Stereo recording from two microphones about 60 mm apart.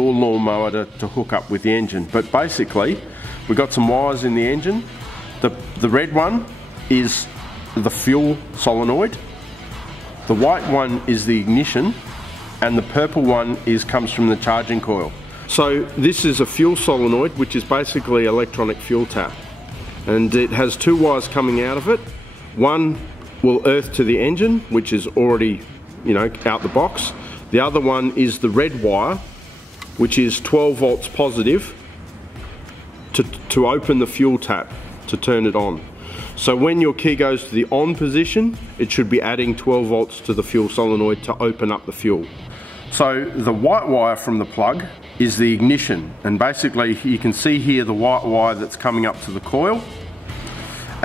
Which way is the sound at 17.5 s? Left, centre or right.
Left.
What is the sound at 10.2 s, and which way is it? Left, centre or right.
Speech, left.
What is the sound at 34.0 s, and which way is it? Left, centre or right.
Speech, left.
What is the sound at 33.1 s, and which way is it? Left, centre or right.
Speech, left.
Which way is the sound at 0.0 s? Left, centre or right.
Left.